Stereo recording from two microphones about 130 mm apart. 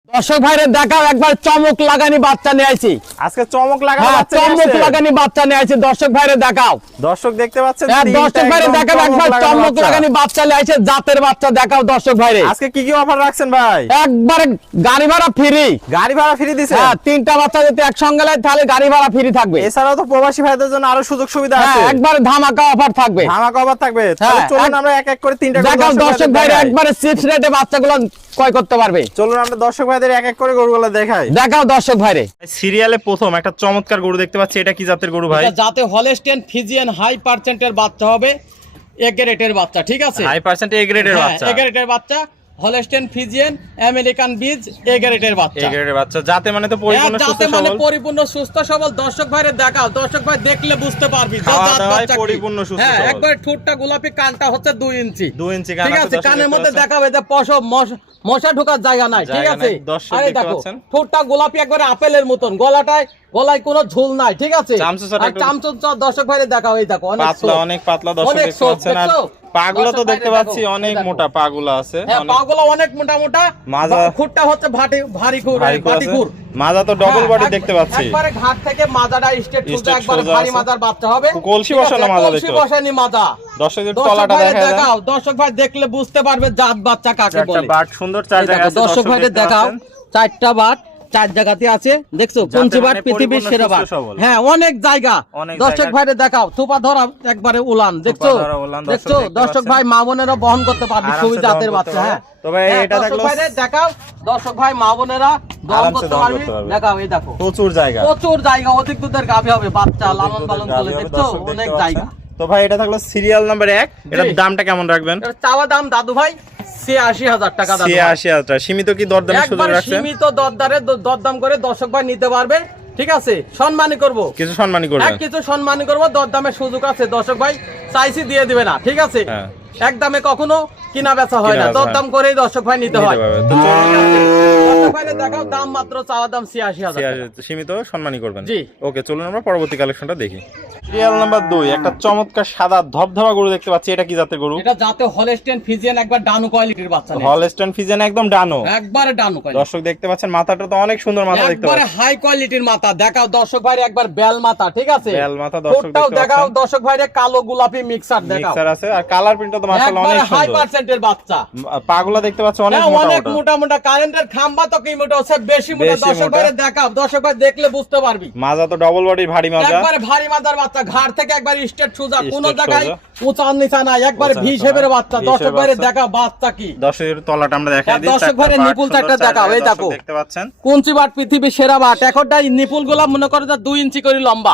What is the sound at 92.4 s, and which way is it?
Speech, 55° left (ahead or behind).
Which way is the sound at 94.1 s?
65° left (ahead or behind).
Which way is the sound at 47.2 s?
60° left (ahead or behind).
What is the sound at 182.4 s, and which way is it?
A man's voice, 45° left (ahead or behind).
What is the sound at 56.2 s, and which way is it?
Speech, 90° left.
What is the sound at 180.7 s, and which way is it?
Speech, 40° left (ahead or behind).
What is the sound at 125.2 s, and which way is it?
Speech, 10° right (ahead or behind).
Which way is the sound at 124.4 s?
10° left (ahead or behind).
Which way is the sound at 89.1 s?
40° left (ahead or behind).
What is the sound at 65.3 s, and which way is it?
Speech, 40° left (ahead or behind).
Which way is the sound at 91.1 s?
70° left (ahead or behind).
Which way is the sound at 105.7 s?
25° left (ahead or behind).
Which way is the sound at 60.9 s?
45° left (ahead or behind).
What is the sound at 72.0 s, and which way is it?
A man's voice, 45° left (ahead or behind).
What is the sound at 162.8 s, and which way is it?
Speech, 60° left (ahead or behind).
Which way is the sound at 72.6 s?
90° left.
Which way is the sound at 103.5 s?
10° left (ahead or behind).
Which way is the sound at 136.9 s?
15° left (ahead or behind).